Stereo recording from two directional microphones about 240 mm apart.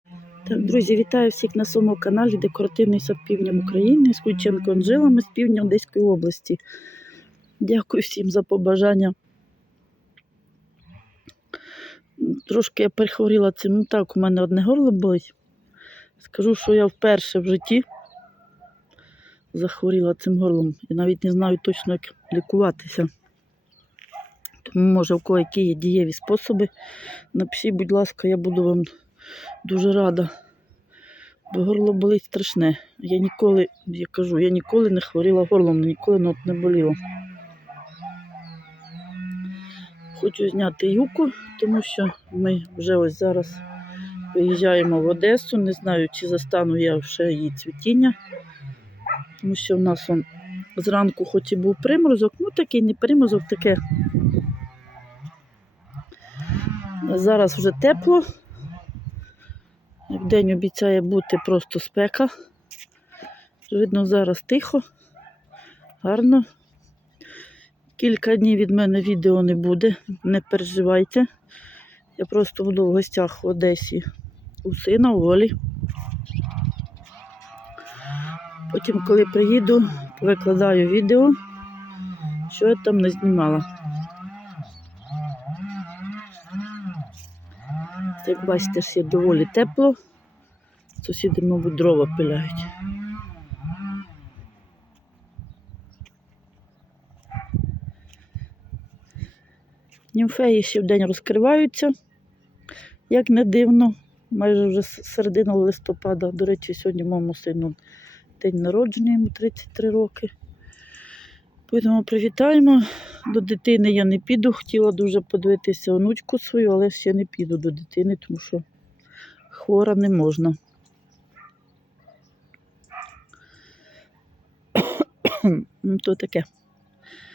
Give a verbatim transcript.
Так, друзі, вітаю всіх на своєму каналі Декоративний сад півднем України з Кульченко Анжелами з півдня Одеської області. Дякую всім за побажання. Трошки я перехворіла цим, ну так, у мене одне горло болить. Скажу, що я вперше в житті захворіла цим горлом і навіть не знаю точно, як лікуватися. Тому, може, у кого які є дієві способи, напишіть, будь ласка, я буду вам дуже рада. Бо горло болить страшне. Я ніколи, я кажу, я ніколи не хворіла горлом, ніколи нот не боліло. Хочу зняти юку, тому що ми вже ось зараз виїжджаємо в Одесу. Не знаю, чи застану я ще її цвітіння. Тому що в нас он зранку хоч і був приморозок, ну такий не приморозок, таке. Зараз вже тепло. Вдень обіцяє бути просто спека. Видно, зараз тихо, гарно. Кілька днів від мене відео не буде, не переживайте. Я просто буду в гостях в Одесі у сина, у Олі. Потім, коли приїду, викладаю відео, що я там не знімала. Як бачите, ще доволі тепло. Сусіди, мабуть, дрова пиляють. Німфеї ще вдень розкриваються, як не дивно. Майже вже середина листопада. До речі, сьогодні моєму сину день народження, йому тридцять три роки. Будемо привітаємо. До дитини я не піду. Хотіла дуже подивитися онучку свою, але ще не піду до дитини, тому що хвора не можна. То таке.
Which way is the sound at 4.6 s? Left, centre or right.
Centre.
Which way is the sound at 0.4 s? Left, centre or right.
Centre.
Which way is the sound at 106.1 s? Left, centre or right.
Centre.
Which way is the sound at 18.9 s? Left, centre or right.
Centre.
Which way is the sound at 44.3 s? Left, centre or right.
Centre.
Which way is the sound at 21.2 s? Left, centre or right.
Centre.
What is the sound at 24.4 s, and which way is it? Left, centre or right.
Speech, centre.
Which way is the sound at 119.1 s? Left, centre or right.
Centre.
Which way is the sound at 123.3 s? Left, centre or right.
Centre.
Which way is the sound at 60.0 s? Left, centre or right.
Centre.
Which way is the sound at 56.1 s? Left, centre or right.
Centre.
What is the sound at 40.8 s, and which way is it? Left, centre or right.
Speech, centre.